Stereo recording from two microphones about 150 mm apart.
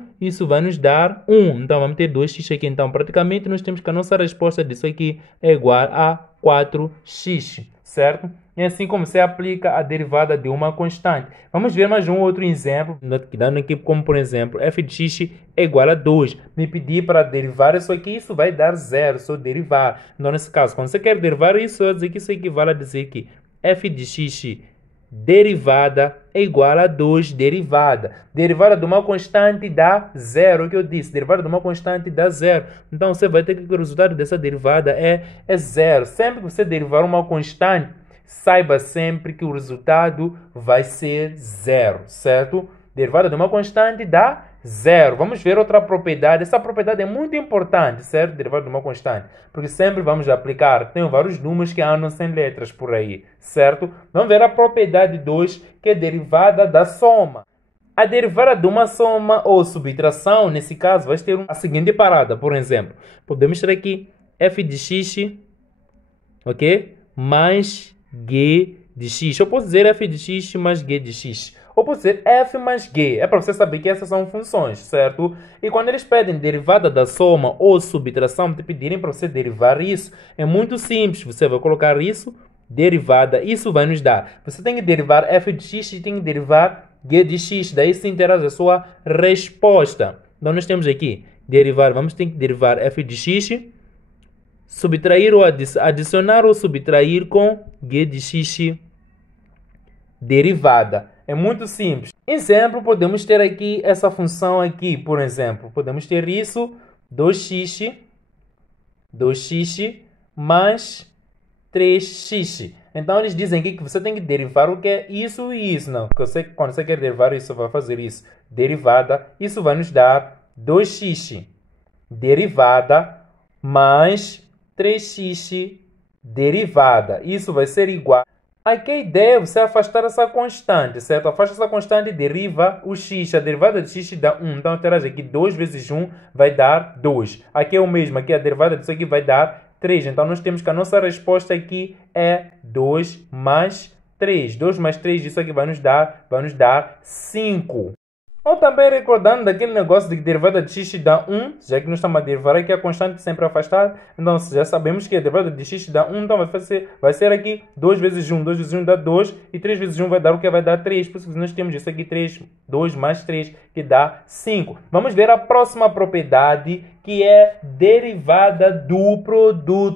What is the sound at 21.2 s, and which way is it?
Speech, 45° left (ahead or behind).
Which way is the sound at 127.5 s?
20° left (ahead or behind).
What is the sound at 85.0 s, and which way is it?
Speech, 25° left (ahead or behind).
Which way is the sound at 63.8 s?
50° left (ahead or behind).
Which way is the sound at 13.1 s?
45° left (ahead or behind).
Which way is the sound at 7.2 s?
20° left (ahead or behind).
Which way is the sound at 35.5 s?
25° left (ahead or behind).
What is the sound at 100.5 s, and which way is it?
Speech, 25° left (ahead or behind).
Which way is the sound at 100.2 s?
45° left (ahead or behind).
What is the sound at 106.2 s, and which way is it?
Speech, 30° left (ahead or behind).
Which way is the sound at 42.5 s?
15° left (ahead or behind).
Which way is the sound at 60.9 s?
15° left (ahead or behind).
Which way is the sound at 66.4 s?
45° left (ahead or behind).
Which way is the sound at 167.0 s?
40° left (ahead or behind).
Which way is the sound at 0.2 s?
45° left (ahead or behind).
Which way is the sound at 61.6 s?
30° left (ahead or behind).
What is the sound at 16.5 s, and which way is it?
Speech, 25° left (ahead or behind).